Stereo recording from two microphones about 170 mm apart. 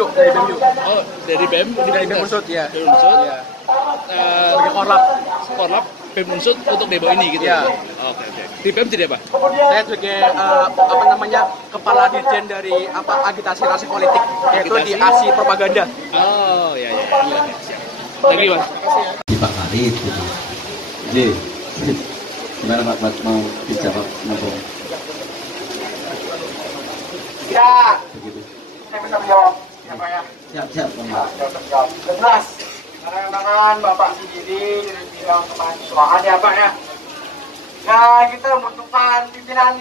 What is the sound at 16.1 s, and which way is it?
Speech, 55° left (ahead or behind).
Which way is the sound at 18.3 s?
40° left (ahead or behind).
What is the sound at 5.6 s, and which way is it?
Speech, 55° left (ahead or behind).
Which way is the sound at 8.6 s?
60° left (ahead or behind).